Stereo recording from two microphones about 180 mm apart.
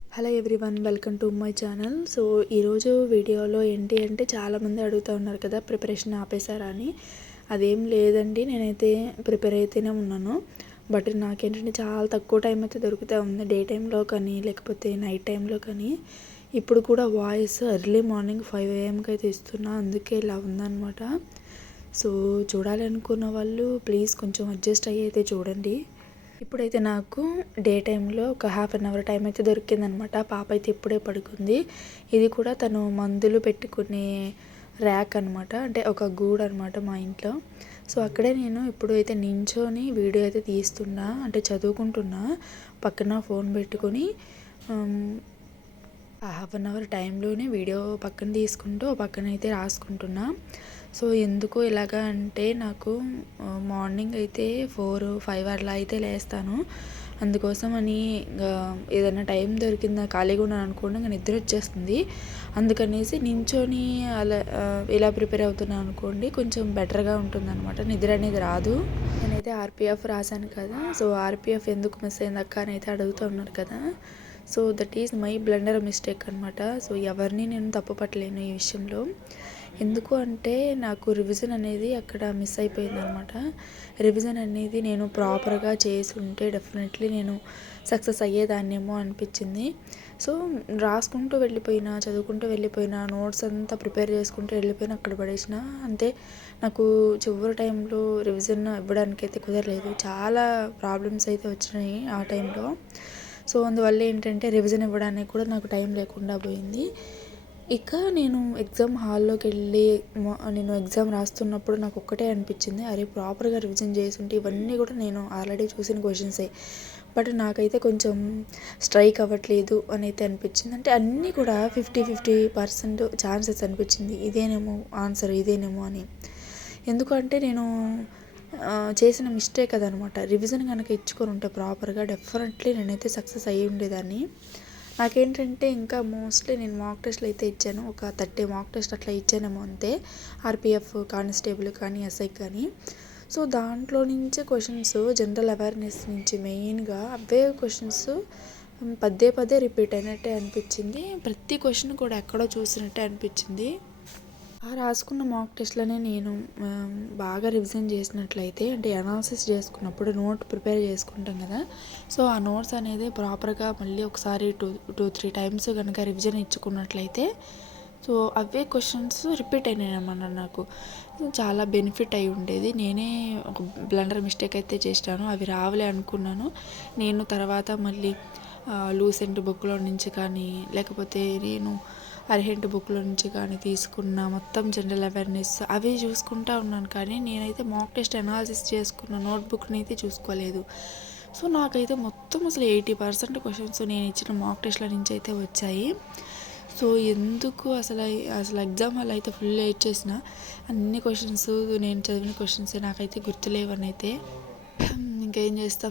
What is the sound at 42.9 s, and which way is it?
A woman's voice, 10° left (ahead or behind).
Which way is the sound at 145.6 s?
Centre (ahead or behind).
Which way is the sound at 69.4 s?
20° left (ahead or behind).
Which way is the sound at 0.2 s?
15° left (ahead or behind).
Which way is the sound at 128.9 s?
Centre (ahead or behind).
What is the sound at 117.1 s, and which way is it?
A woman's voice, 20° left (ahead or behind).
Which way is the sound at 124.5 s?
15° left (ahead or behind).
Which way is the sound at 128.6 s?
20° left (ahead or behind).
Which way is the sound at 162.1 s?
45° left (ahead or behind).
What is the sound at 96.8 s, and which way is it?
A woman's voice, 20° left (ahead or behind).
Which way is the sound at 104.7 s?
15° left (ahead or behind).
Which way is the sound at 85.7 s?
Centre (ahead or behind).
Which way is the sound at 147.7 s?
Centre (ahead or behind).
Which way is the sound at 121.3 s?
15° left (ahead or behind).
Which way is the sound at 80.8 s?
15° left (ahead or behind).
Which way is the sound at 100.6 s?
15° left (ahead or behind).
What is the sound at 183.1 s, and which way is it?
A woman's voice, 40° left (ahead or behind).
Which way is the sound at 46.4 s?
15° left (ahead or behind).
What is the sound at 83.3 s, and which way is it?
A woman's voice, 15° left (ahead or behind).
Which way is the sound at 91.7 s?
Centre (ahead or behind).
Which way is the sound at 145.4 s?
20° left (ahead or behind).